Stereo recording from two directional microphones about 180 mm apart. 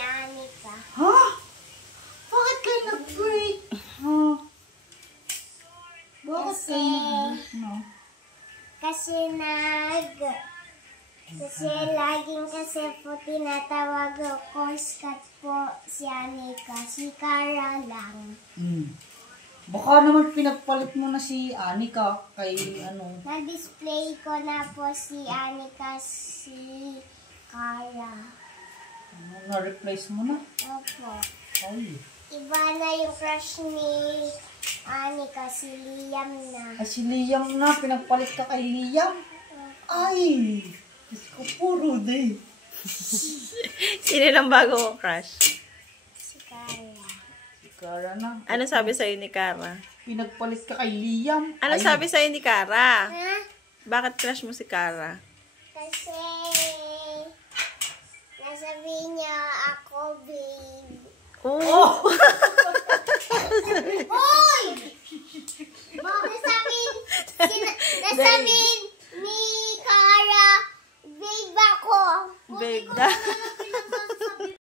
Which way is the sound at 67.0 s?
15° left (ahead or behind).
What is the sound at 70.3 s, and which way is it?
Child singing, 25° right (ahead or behind).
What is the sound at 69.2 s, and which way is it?
Child singing, centre (ahead or behind).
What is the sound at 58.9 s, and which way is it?
Child singing, 15° right (ahead or behind).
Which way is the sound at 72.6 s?
10° left (ahead or behind).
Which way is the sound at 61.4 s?
10° left (ahead or behind).